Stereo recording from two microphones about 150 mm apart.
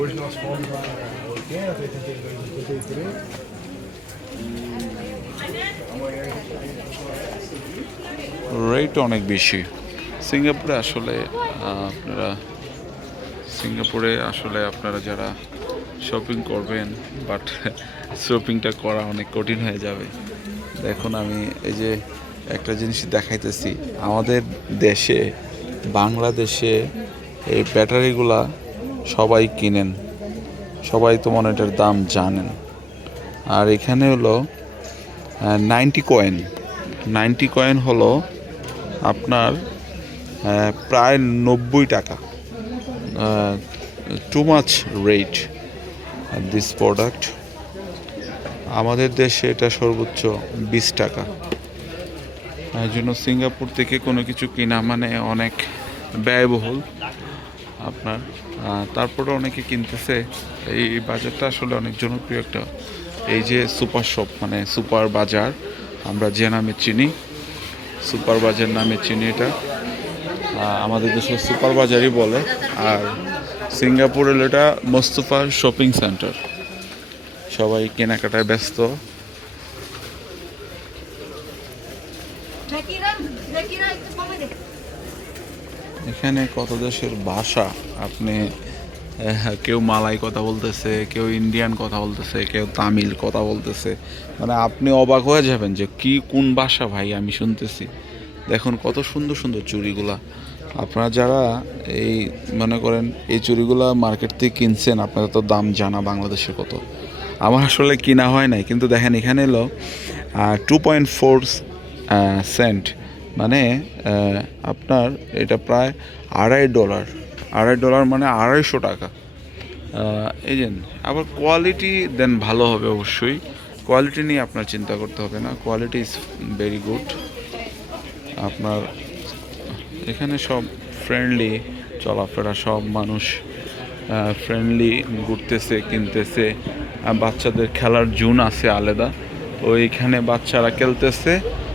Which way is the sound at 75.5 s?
40° right (ahead or behind).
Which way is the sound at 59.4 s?
15° right (ahead or behind).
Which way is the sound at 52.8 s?
25° right (ahead or behind).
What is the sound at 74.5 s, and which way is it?
Speech, 30° right (ahead or behind).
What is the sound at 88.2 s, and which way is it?
Speech, 20° right (ahead or behind).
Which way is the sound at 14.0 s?
15° right (ahead or behind).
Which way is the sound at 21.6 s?
25° right (ahead or behind).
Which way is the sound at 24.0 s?
10° right (ahead or behind).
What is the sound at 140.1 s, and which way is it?
Speech, 25° right (ahead or behind).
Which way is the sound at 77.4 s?
40° right (ahead or behind).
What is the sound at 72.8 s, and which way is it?
Speech, 15° right (ahead or behind).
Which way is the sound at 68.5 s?
10° right (ahead or behind).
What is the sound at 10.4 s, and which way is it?
Speech, centre (ahead or behind).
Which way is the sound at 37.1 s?
10° right (ahead or behind).